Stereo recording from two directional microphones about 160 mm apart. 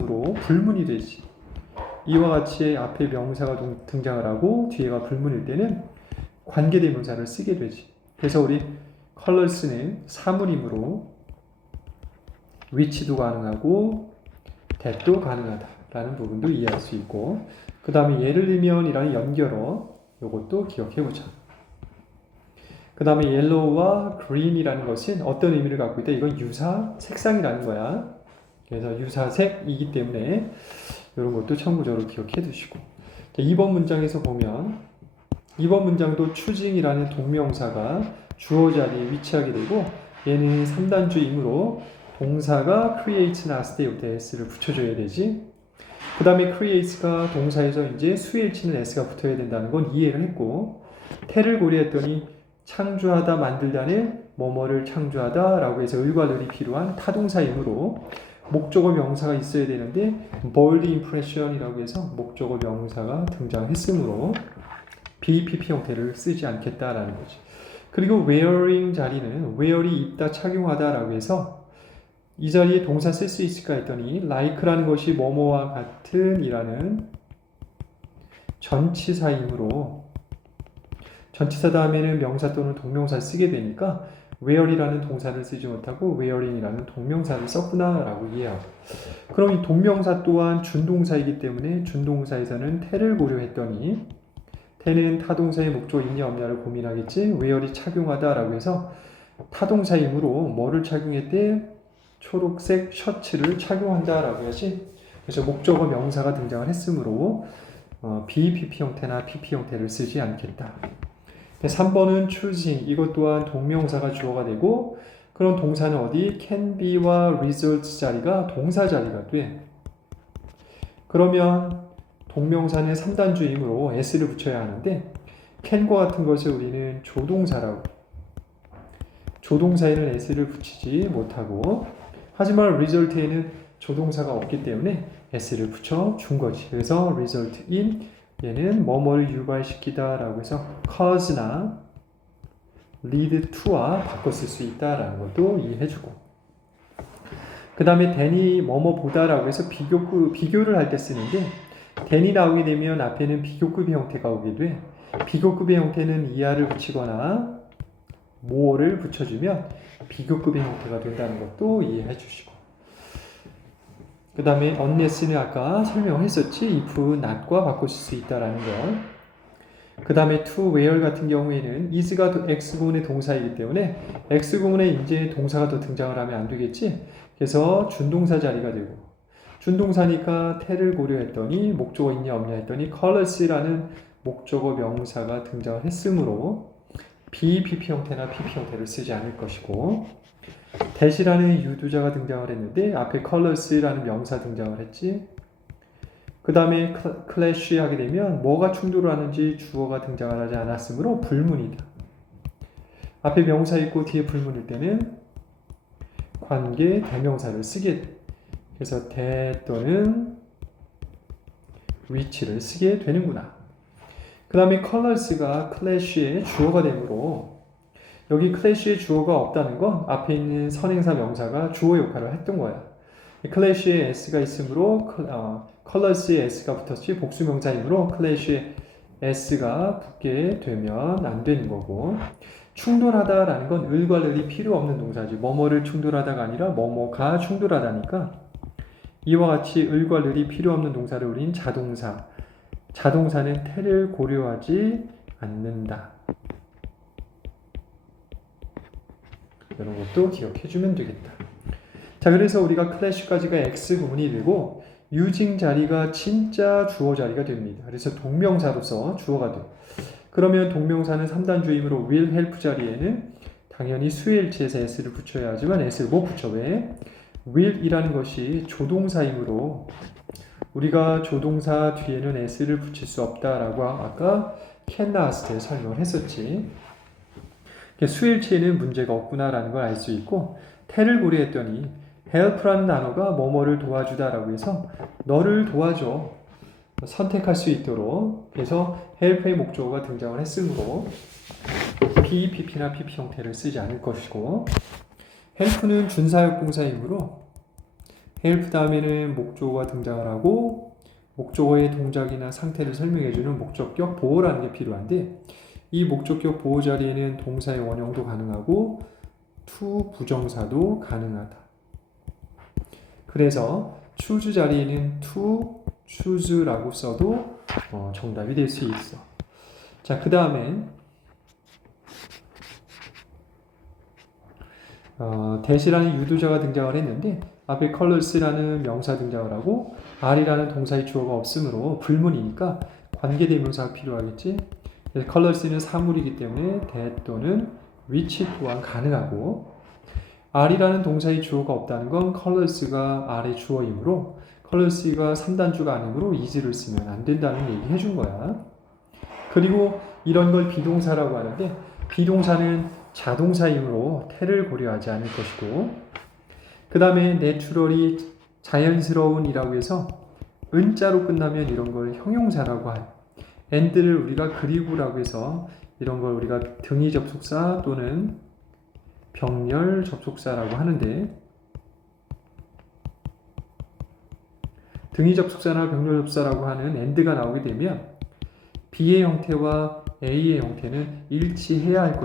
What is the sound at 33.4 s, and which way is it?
Speech, 25° left (ahead or behind).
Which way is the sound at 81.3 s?
20° left (ahead or behind).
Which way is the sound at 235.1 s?
10° left (ahead or behind).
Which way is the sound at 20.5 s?
25° left (ahead or behind).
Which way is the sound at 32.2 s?
25° left (ahead or behind).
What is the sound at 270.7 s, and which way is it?
Speech, 15° left (ahead or behind).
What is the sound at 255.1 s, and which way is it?
A man's voice, 20° left (ahead or behind).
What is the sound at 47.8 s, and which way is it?
Speech, 20° left (ahead or behind).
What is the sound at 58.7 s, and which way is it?
Speech, 20° left (ahead or behind).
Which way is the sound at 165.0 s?
25° left (ahead or behind).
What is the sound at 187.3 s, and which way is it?
Speech, 20° left (ahead or behind).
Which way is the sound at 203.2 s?
20° left (ahead or behind).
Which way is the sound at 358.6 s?
20° left (ahead or behind).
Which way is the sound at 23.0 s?
25° left (ahead or behind).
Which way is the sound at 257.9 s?
25° left (ahead or behind).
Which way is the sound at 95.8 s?
20° left (ahead or behind).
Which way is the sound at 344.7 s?
25° left (ahead or behind).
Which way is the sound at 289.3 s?
20° left (ahead or behind).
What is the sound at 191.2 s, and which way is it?
Speech, 20° left (ahead or behind).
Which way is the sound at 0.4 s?
10° left (ahead or behind).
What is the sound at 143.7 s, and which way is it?
Speech, 20° left (ahead or behind).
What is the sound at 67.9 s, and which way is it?
Speech, 25° left (ahead or behind).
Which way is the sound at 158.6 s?
20° left (ahead or behind).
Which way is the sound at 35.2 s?
25° left (ahead or behind).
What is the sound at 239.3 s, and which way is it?
A man's voice, 10° left (ahead or behind).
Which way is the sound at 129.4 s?
25° left (ahead or behind).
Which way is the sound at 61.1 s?
25° left (ahead or behind).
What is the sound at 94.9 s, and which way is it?
Speech, 20° left (ahead or behind).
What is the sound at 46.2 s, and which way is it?
Speech, 20° left (ahead or behind).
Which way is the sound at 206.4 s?
25° left (ahead or behind).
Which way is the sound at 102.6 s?
20° left (ahead or behind).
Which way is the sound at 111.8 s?
25° left (ahead or behind).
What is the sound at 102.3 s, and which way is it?
Speech, centre (ahead or behind).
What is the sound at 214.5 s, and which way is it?
Speech, 20° left (ahead or behind).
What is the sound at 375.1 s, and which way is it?
A man's voice, 20° left (ahead or behind).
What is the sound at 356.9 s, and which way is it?
Speech, 20° left (ahead or behind).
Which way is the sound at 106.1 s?
20° left (ahead or behind).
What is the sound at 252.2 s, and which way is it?
A man's voice, 15° left (ahead or behind).